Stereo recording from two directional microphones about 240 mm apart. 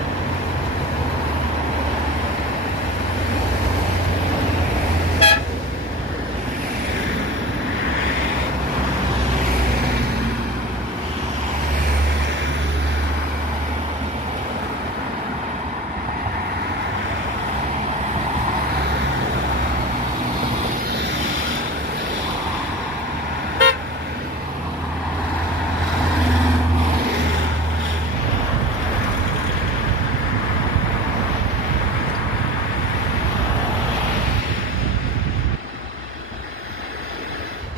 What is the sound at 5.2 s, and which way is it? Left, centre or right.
Vehicle, left.